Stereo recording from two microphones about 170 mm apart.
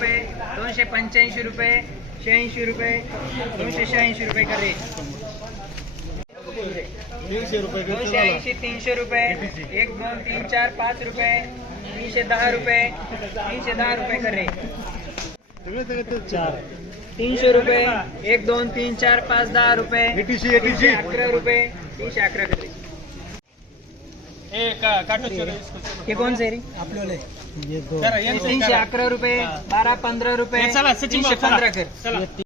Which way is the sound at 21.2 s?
25° right (ahead or behind).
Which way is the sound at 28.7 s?
25° left (ahead or behind).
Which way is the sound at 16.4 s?
40° left (ahead or behind).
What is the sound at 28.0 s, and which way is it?
Speech, 25° right (ahead or behind).